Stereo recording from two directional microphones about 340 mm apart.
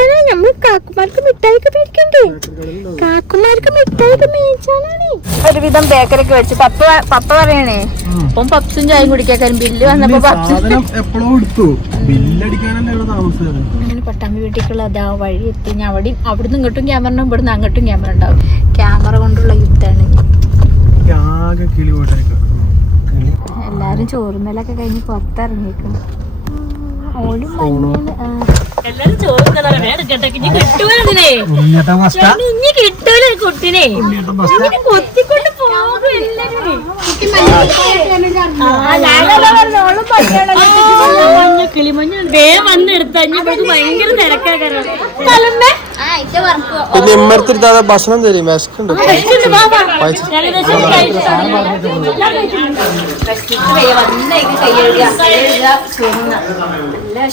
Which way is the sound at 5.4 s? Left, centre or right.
Centre.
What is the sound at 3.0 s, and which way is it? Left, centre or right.
Speech, right.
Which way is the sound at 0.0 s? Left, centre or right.
Right.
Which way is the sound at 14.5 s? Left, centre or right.
Centre.